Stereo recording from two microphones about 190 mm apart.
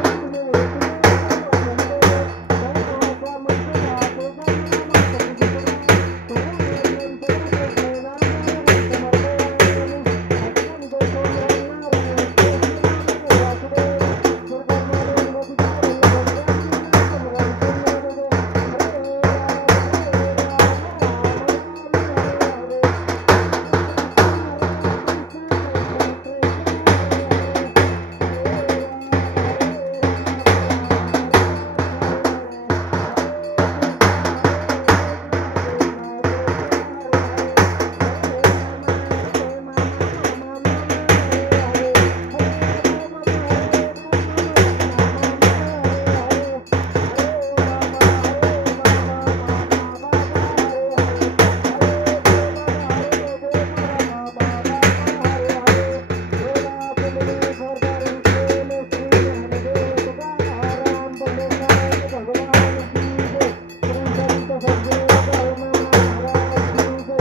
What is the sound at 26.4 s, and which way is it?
Music, 40° left (ahead or behind).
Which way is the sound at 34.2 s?
Centre (ahead or behind).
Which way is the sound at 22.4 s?
Centre (ahead or behind).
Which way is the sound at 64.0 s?
35° right (ahead or behind).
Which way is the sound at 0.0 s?
5° left (ahead or behind).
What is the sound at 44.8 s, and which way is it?
Music, 35° right (ahead or behind).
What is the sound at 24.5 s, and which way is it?
Music, 25° left (ahead or behind).